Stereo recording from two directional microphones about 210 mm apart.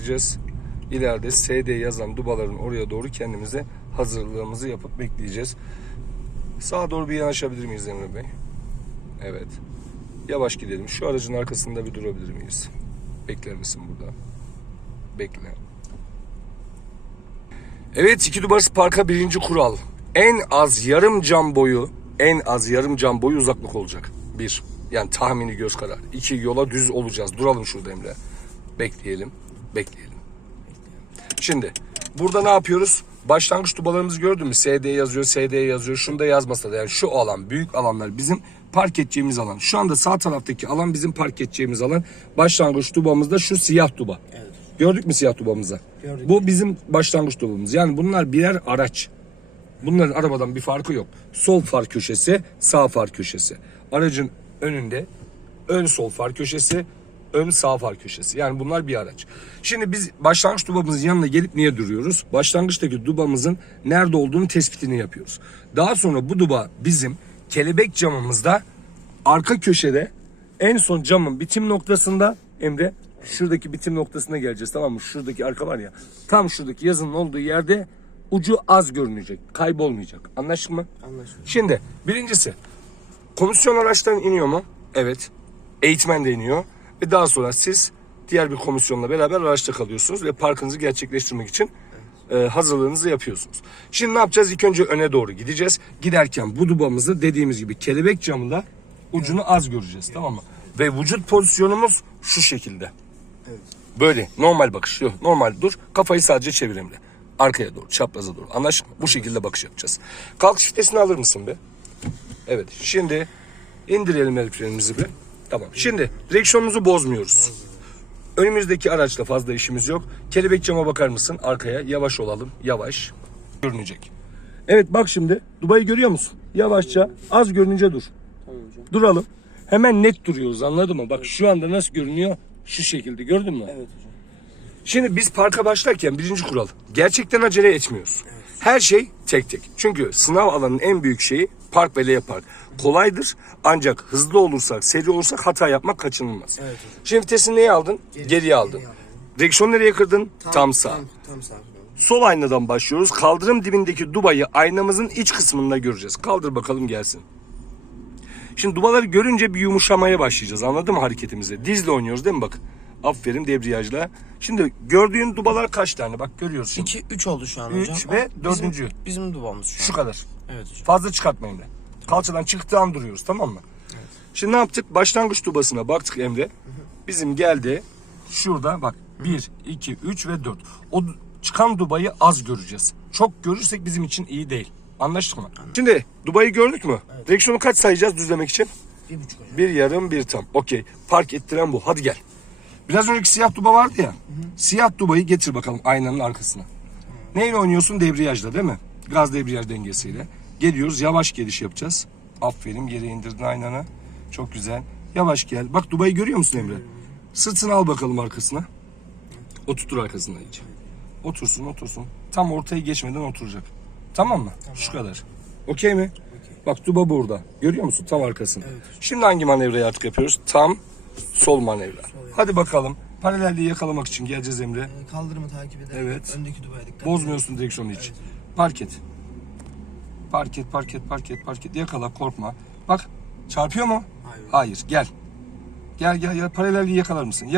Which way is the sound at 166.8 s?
25° left (ahead or behind).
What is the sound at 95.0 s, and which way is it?
A man's voice, 10° left (ahead or behind).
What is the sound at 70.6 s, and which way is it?
Speech, 15° left (ahead or behind).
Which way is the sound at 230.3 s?
Centre (ahead or behind).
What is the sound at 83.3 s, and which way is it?
Speech, centre (ahead or behind).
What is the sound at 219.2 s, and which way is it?
Speech, 30° left (ahead or behind).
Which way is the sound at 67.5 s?
10° left (ahead or behind).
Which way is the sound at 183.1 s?
5° right (ahead or behind).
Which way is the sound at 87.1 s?
5° left (ahead or behind).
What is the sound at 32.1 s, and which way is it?
Speech, centre (ahead or behind).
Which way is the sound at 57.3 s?
5° right (ahead or behind).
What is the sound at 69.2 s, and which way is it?
Speech, 10° right (ahead or behind).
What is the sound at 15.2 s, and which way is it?
Speech, 5° left (ahead or behind).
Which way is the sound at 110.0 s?
Centre (ahead or behind).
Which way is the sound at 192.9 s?
10° right (ahead or behind).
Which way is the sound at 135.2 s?
10° right (ahead or behind).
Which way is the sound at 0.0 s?
5° left (ahead or behind).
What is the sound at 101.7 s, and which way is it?
Speech, 5° left (ahead or behind).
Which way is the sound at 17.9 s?
Centre (ahead or behind).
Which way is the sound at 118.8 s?
5° left (ahead or behind).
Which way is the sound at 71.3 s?
15° left (ahead or behind).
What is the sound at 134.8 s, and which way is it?
Speech, centre (ahead or behind).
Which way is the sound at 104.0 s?
10° left (ahead or behind).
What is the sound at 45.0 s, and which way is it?
Speech, centre (ahead or behind).